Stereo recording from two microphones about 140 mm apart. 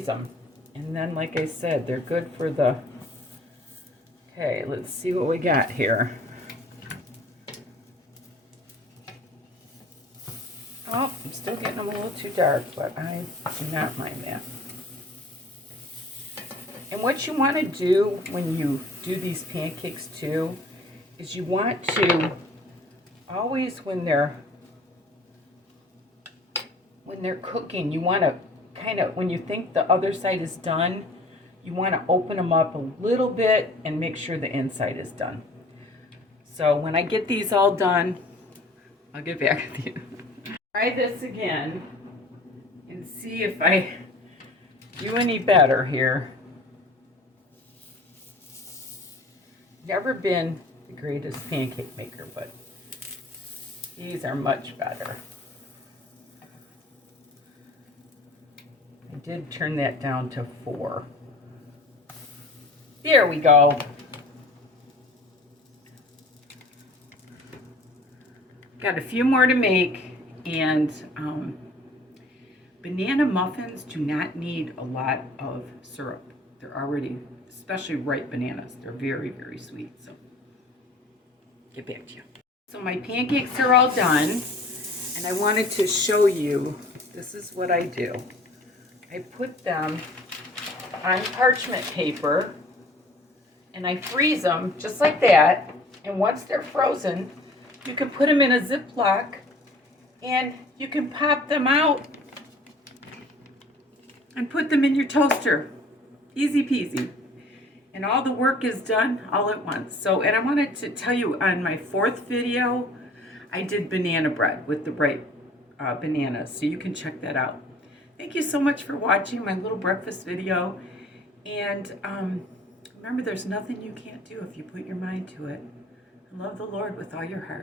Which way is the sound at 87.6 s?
85° right.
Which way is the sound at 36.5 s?
45° right (ahead or behind).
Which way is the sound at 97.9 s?
35° right (ahead or behind).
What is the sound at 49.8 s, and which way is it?
Speech, 30° right (ahead or behind).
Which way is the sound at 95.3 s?
5° right (ahead or behind).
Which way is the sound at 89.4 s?
45° right (ahead or behind).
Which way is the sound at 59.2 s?
25° right (ahead or behind).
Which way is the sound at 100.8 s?
30° right (ahead or behind).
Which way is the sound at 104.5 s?
Centre (ahead or behind).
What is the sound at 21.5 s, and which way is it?
A man's voice, 50° right (ahead or behind).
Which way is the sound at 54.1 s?
30° right (ahead or behind).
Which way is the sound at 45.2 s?
40° right (ahead or behind).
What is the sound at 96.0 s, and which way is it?
Speech, 20° right (ahead or behind).